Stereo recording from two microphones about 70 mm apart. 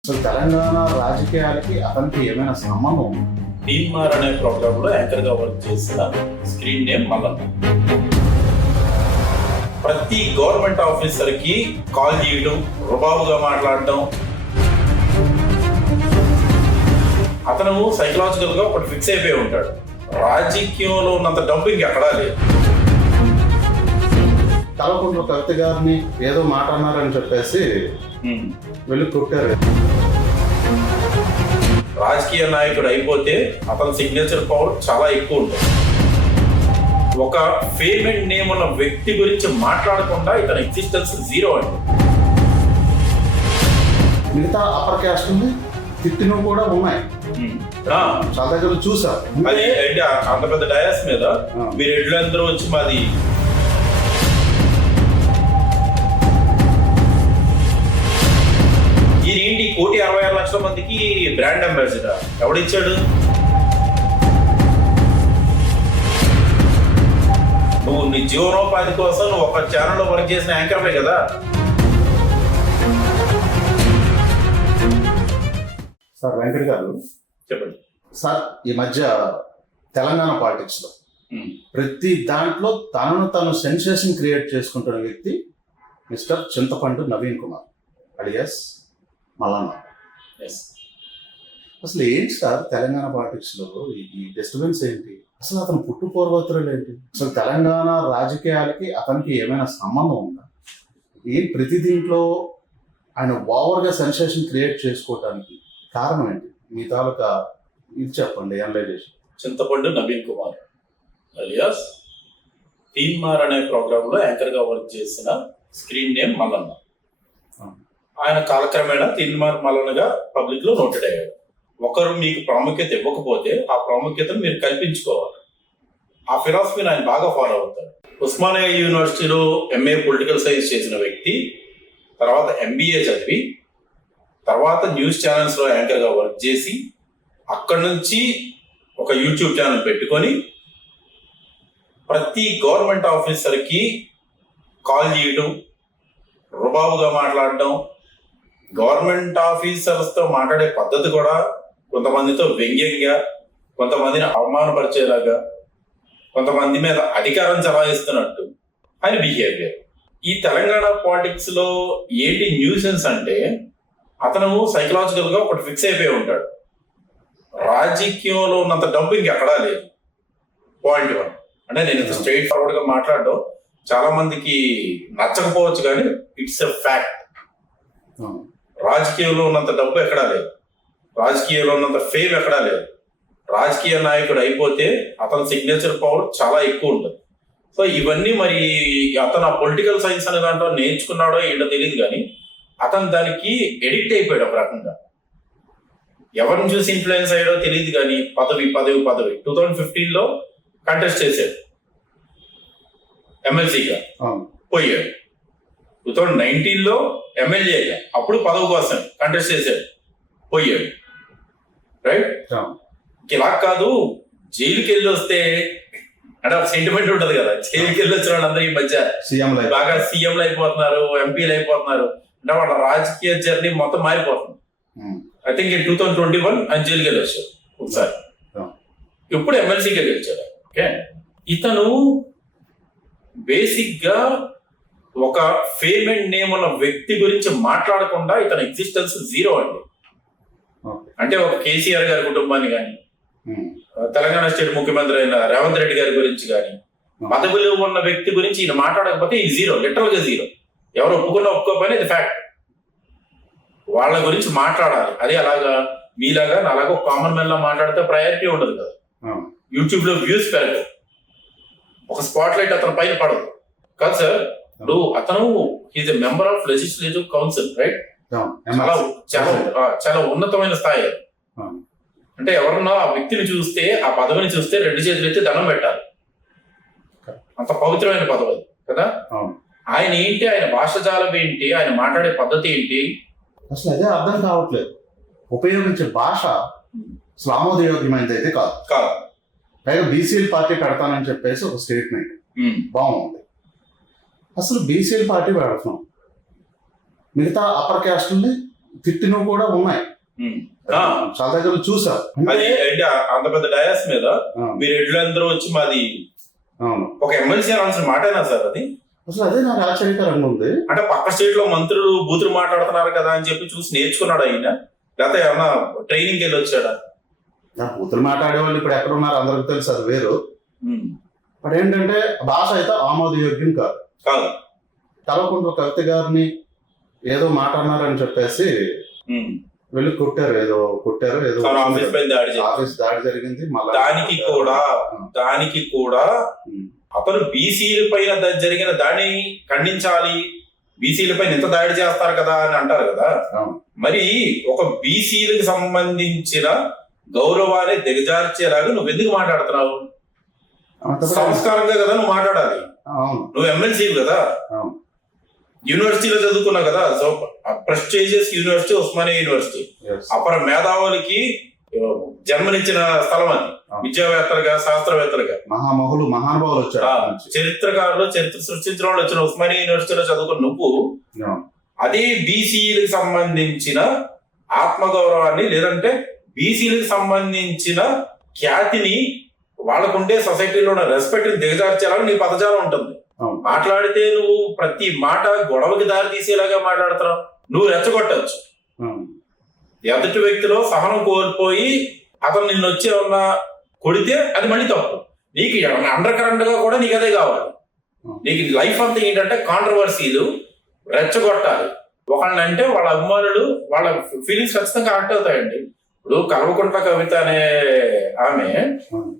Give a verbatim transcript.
So Telangana రాజకీయాలకి అతనికి ఏమైనా సంబంధం ఉంది? డీన్మార్ అనే ప్రోగ్రామ్ లో యాంకర్ గా వర్క్ చేసిన స్క్రీన్ నేమ్ మల్లన్న. ప్రతి గవర్నమెంట్ ఆఫీసర్ కి కాల్ చేయడం, రుబాబుగా మాట్లాడటం. అతను సైకలాజికల్ గా ఒకటి ఫిక్స్ అయిపోయి ఉంటాడు, రాజకీయంలో ఉన్నంత డబ్బు ఇంకెక్కడా లేదు. కల్వకుంట్ల కవిత గారిని ఏదో మాట అన్నారని చెప్పేసి వెళ్ళి కొట్టారు. రాజకీయ నాయకుడు అయిపోతే అతని సిగ్నేచర్ పవర్ చాలా ఎక్కువ ఉంటుంది. ఒక ఫేమస్ నేమ్ ఉన్న వ్యక్తి గురించి మాట్లాడకుండా ఇతని ఎగ్జిస్టెన్స్ జీరో అండి. మిగతా అప్పర్ క్యాస్ట్ ఉంది, తిట్టినవి కూడా ఉన్నాయి, చాలా దగ్గర చూసా. అది అంటే అంత పెద్ద డయాస్ మీద మీరు ఎడ్లందరూ వచ్చి మాది ఏంటి కోటి అరవై ఆరు లక్షల మందికి బ్రాండ్ అంబాసిడర్ ఎవడిచ్చాడు? నువ్వు నీ జీవనోపాధి కోసం నువ్వు ఒక ఛానల్లో వర్క్ చేసిన యాంకర్వే కదా. సార్ వెంకట్ గారు చెప్పండి సార్, ఈ మధ్య తెలంగాణ పాలిటిక్స్ లో ప్రతి దాంట్లో తనను తను సెన్సేషన్ క్రియేట్ చేసుకుంటున్న వ్యక్తి మిస్టర్ చింతపండు నవీన్ కుమార్ అలియాస్ మల్లన్న. అసలు ఏంటి సార్ తెలంగాణ పాలిటిక్స్ లో ఈ డిస్టర్బెన్స్ ఏంటి? అసలు అతను పుట్టు పూర్వోత్తరాలు ఏంటి? అసలు తెలంగాణ రాజకీయాలకి అతనికి ఏమైనా సంబంధం ఉందా? ఏం ప్రతి దీంట్లో ఆయన ఓవర్గా సెన్సేషన్ క్రియేట్ చేసుకోవడానికి కారణం ఏంటి? మీ తాలూకా ఇది చెప్పండి, అనలైజేషన్. చింతపండు నవీన్ కుమార్ అలియాస్ డీన్మార్ అనే ప్రోగ్రామ్ లో యాంకర్ గా వర్క్ చేసిన స్క్రీన్ నేమ్ మల్లన్న. ఆయన కాలక్రమేణా డీన్మార్ మల్లన్నగా పబ్లిక్ లో నోటెడ్ అయ్యాడు. ఒకరు మీకు ప్రాముఖ్యత ఇవ్వకపోతే ఆ ప్రాముఖ్యతను మీరు కల్పించుకోవాలి. ఆ ఫిలాసఫీని ఆయన బాగా ఫాలో అవుతారు. ఉస్మానియా యూనివర్సిటీలో ఎంఏ పొలిటికల్ సైన్స్ చేసిన వ్యక్తి, తర్వాత ఎంబీఏ చదివి, తర్వాత న్యూస్ ఛానల్స్లో యాంకర్గా వర్క్ చేసి, అక్కడి నుంచి ఒక యూట్యూబ్ ఛానల్ పెట్టుకొని ప్రతి గవర్నమెంట్ ఆఫీసర్కి కాల్ చేయడం, రుబాబుగా మాట్లాడటం, గవర్నమెంట్ ఆఫీసర్స్తో మాట్లాడే పద్ధతి కూడా కొంతమందితో వ్యంగ్యంగా, కొంతమందిని అవమానపరిచేలాగా, కొంతమంది మీద అధికారం చలాయిస్తున్నట్టు ఆయన బిహేవియర్. ఈ తెలంగాణ పాలిటిక్స్ లో ఏంటి న్యూసెన్స్ అంటే, అతను సైకలాజికల్ గా ఒకటి ఫిక్స్ అయిపోయి ఉంటాడు, రాజకీయంలో ఉన్నంత డబ్బు ఇంకెక్కడా లేదు. Point one. అంటే నేను ఇంత స్ట్రైట్ ఫార్వర్డ్ గా మాట్లాడడం చాలా మందికి నచ్చకపోవచ్చు, కానీ ఇట్స్ ఎ ఫ్యాక్ట్. రాజకీయంలో ఉన్నంత డబ్బు ఎక్కడా లేదు, రాజకీయంలో ఉన్నంత ఫేమ్ ఎక్కడా లేదు. రాజకీయ నాయకుడు అయిపోతే అతని సిగ్నేచర్ పవర్ చాలా ఎక్కువ ఉంటుంది. సో ఇవన్నీ మరి అతను ఆ పొలిటికల్ సైన్స్ అనే దాంట్లో నేర్చుకున్నాడో ఏంటో తెలియదు, కానీ అతను దానికి ఎడిక్ట్ అయిపోయాడు ఒక రకంగా. ఎవరిని చూసి ఇన్ఫ్లుయెన్స్ అయ్యాడో తెలియదు, కానీ పదవి పదవి పదవి టూ థౌజండ్ ఫిఫ్టీన్ లో కంటెస్ట్ చేశాడు, ఎమ్మెల్సీగా పోయాడు. టూ థౌజండ్ నైన్టీన్లో ఎమ్మెల్యేగా అప్పుడు పదవి కోసం కంటెస్ట్ చేశాడు, పోయాడు. రైట్, ఇలా కాదు జైలుకి వెళ్ళి వస్తే అంటే సెంటిమెంట్ ఉంటది కదా, జైలుకి వెళ్ళి వచ్చిన వాళ్ళందరూ ఈ మధ్య బాగా సీఎంలు అయిపోతున్నారు, ఎంపీలు అయిపోతున్నారు, అంటే వాళ్ళ రాజకీయ జర్నీ మొత్తం మారిపోతుంది. I think two thousand twenty one ఆయన జైలుకి వెళ్ళి వచ్చారు ఒకసారి, ఇప్పుడు ఎమ్మెల్సీగా గెలిచారు. ఓకే, ఇతను బేసిక్ గా ఒక ఫేమ్ అండ్ నేమ్ ఉన్న వ్యక్తి గురించి మాట్లాడకుండా ఇతని ఎగ్జిస్టెన్స్ జీరో అండి. అంటే ఒక కేసీఆర్ గారి కుటుంబాన్ని కానీ, తెలంగాణ స్టేట్ ముఖ్యమంత్రి అయిన రేవంత్ రెడ్డి గారి గురించి కానీ, పదవిలో ఉన్న వ్యక్తి గురించి ఈయన మాట్లాడకపోతే ఈ జీరో, లిటరల్ గా జీరో. ఎవరు ఒప్పుకున్నా ఒప్పుకోకపోయినా ఇది ఫ్యాక్ట్. వాళ్ళ గురించి మాట్లాడాలి. అదే అలాగా మీలాగా నాలాగా ఒక కామన్ మ్యాన్ లా మాట్లాడితే ప్రయారిటీ ఉండదు కదా, యూట్యూబ్ లో వ్యూస్ పెరగదు, ఒక స్పాట్ లైట్ అతని పైన పడదు కాదు సార్. ఇప్పుడు అతను is a member of legislative council, right? చాలా చాలా చాలా ఉన్నతమైన స్థాయి అది. అంటే ఎవరన్నా ఆ వ్యక్తిని చూస్తే, ఆ పదవిని చూస్తే రెండు చేతులు ఎత్తి దండం పెట్టాలి, అంత పవిత్రమైన పదవి కదా. ఆయన ఏంటి, ఆయన భాషజాలం ఏంటి, ఆయన మాట్లాడే పద్ధతి ఏంటి, అసలు అదే అర్థం కావట్లేదు. ఉపయోగించే భాష ఆమోదయోగ్యమైనది అయితే కాదు కాదు పైగా బీసీఎల్ పార్టీ పెడతానని చెప్పేసి ఒక స్టేట్మెంట్ బాగుంది. అసలు బీసీఎల్ పార్టీ పెడుతున్నాం, మిగతా అప్పర్ క్యాస్ట్ని తిట్టినవి కూడా ఉన్నాయి, చాలా దగ్గర చూసాం. అంత పెద్ద డయాస్ మీద మీరు ఎడ్లందరూ వచ్చి మాది ఒక ఎమ్మెల్సీ అనాల్సిన మాటేనా సార్ అది? అసలు అదే నాకు ఆశ్చర్యకరంగా ఉంది. అంటే పక్క స్టేట్ లో మంత్రులు బూతులు మాట్లాడుతున్నారు కదా అని చెప్పి చూసి నేర్చుకున్నాడు ఆయన, లేకపోతే ఏమన్నా ట్రైనింగ్ వెళ్ళి వచ్చాడా? బూతులు మాట్లాడే వాళ్ళు ఇప్పుడు ఎక్కడ ఉన్నారు అందరికి తెలుసు, అది వేరు. ఇప్పుడు ఏంటంటే భాష అయితే ఆమోదయోగ్యం కాదు కాదు కల్వకుంట్ల కవిత గారిని ఏదో మాట అన్నారని చెప్పేసి వెళ్ళి కొట్టారు, ఏదో కొట్టారు, ఏదో ఆఫీస్ దాడి జరిగింది. మళ్ళీ దానికి కూడా దానికి కూడా అతను బీసీల పైన జరిగిన దాడిని ఖండించాలి, బీసీల పైన ఎంత దాడి చేస్తారు కదా అని అంటారు కదా. మరి ఒక బీసీలకు సంబంధించిన గౌరవాన్ని దిగజార్చేలాగా నువ్వు ఎందుకు మాట్లాడుతున్నావు? సంస్కారంగా కదా నువ్వు మాట్లాడాలి. నువ్వు ఎమ్మెల్సీ కదా, యూనివర్సిటీలో చదువుకున్నావు కదా, so prestigious university Osmania university, అపర మేధావులకి జన్మనిచ్చిన స్థలం అది, విద్యావేత్తలుగా శాస్త్రవేత్తలుగా మహామహులు మహానుభావులు వచ్చారు, చరిత్రకారులు చరిత్ర సృష్టించిన వాళ్ళు వచ్చిన ఉస్మానియా యూనివర్సిటీలో చదువుకున్న నువ్వు అదే బీసీలకు సంబంధించిన ఆత్మగౌరవాన్ని లేదంటే బీసీలకు సంబంధించిన ఖ్యాతిని వాళ్ళకుండే సొసైటీలో ఉన్న రెస్పెక్ట్ ని దిగజార్చేలాగా నీ పదజాలం ఉంటుంది. మాట్లాడితే నువ్వు ప్రతి మాట గొడవకి దారి తీసేలాగా మాట్లాడుతున్నావు. నువ్వు రెచ్చగొట్టచ్చు, ఎదుటి వ్యక్తిలో సహనం కోల్పోయి అతను నిన్ను వచ్చే ఉన్న కొడితే అది మళ్ళీ తప్పు. నీకు అండర్ కరెంట్ గా కూడా నీకు అదే కావాలి. నీకు లైఫ్ అంతా ఏంటంటే కాంట్రవర్సీలు, రెచ్చగొట్టాలి. ఒకళ్ళని అంటే వాళ్ళ అభిమానులు వాళ్ళ ఫీలింగ్స్ ఖచ్చితంగా కరెక్ట్ అవుతాయండి. ఇప్పుడు కల్వకుంట్ల కవిత అనే ఆమె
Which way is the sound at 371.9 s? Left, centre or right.
Centre.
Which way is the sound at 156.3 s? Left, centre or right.
Centre.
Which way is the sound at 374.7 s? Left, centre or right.
Centre.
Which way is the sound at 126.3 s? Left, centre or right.
Centre.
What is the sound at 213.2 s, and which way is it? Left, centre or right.
Speech, centre.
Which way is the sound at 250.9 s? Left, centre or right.
Centre.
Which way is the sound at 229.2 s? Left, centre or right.
Centre.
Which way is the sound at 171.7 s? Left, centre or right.
Centre.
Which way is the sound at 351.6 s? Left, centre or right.
Centre.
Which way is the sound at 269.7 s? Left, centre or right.
Centre.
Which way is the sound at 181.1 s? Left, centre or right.
Centre.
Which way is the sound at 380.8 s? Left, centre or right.
Centre.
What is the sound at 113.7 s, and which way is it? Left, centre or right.
Speech, centre.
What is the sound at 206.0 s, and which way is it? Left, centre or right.
Speech, centre.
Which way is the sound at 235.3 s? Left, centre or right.
Centre.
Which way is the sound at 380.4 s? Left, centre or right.
Centre.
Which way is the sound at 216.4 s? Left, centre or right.
Centre.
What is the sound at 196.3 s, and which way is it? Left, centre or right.
A man's voice, centre.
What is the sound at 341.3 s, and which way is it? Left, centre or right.
A man's voice, centre.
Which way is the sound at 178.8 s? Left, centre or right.
Centre.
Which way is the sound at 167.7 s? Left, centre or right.
Centre.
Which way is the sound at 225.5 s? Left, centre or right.
Centre.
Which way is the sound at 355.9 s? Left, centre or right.
Centre.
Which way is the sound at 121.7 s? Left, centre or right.
Centre.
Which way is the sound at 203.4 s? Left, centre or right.
Centre.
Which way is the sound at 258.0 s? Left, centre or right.
Centre.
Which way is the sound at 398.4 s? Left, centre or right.
Centre.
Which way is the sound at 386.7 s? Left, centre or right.
Centre.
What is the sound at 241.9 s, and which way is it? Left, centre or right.
Speech, centre.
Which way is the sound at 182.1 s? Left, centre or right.
Centre.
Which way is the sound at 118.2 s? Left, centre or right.
Centre.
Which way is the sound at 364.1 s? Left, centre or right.
Centre.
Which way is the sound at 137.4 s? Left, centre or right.
Centre.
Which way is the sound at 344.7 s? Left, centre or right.
Centre.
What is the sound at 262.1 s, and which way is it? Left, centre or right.
A man's voice, centre.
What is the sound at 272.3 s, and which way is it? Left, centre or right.
Speech, centre.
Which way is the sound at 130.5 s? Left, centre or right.
Centre.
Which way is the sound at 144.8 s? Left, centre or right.
Centre.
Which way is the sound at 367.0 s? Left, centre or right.
Centre.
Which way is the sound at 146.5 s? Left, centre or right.
Centre.